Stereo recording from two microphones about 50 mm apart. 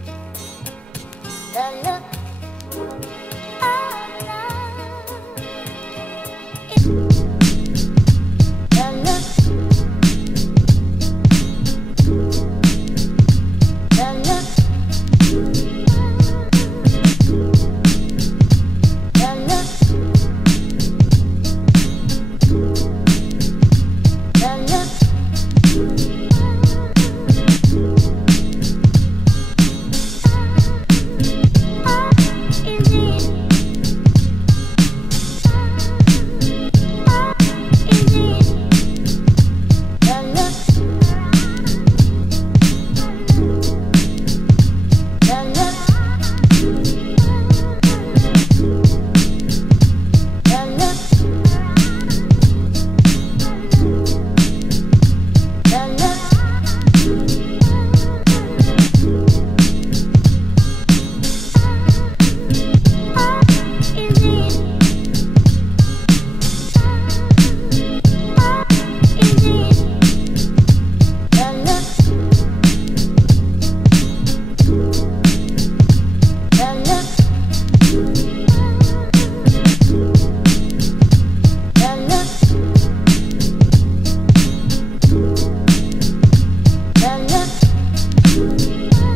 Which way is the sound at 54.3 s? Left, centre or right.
Centre.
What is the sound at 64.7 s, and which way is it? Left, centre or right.
Music, centre.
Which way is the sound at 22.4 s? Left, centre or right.
Centre.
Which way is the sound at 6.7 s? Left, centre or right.
Centre.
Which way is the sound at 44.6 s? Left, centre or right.
Centre.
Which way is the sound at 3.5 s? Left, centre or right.
Left.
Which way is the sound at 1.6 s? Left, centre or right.
Left.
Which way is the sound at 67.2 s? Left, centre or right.
Centre.